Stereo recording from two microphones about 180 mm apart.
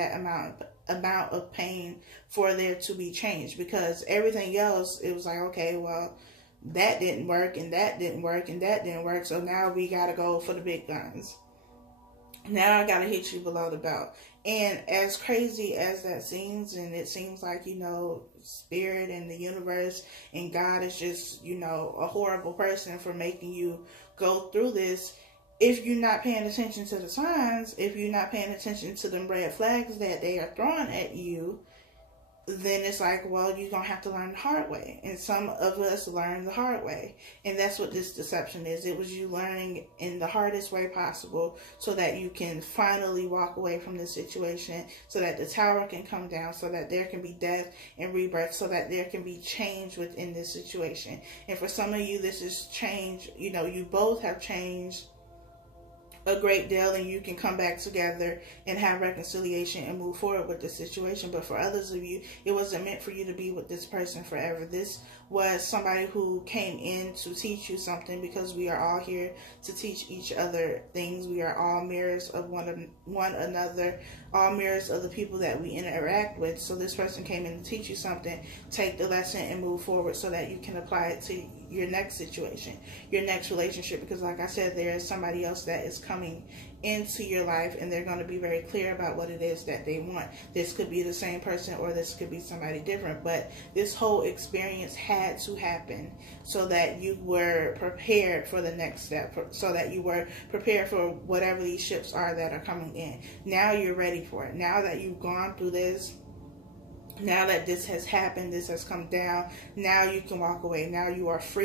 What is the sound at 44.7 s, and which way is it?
Speech, 55° right (ahead or behind).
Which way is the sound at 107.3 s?
55° right (ahead or behind).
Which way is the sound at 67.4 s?
55° right (ahead or behind).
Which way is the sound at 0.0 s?
55° right (ahead or behind).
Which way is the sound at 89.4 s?
55° right (ahead or behind).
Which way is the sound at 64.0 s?
60° right (ahead or behind).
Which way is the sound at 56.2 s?
55° right (ahead or behind).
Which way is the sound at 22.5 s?
55° right (ahead or behind).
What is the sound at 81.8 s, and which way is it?
Speech, 55° right (ahead or behind).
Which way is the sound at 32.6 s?
55° right (ahead or behind).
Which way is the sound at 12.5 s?
55° right (ahead or behind).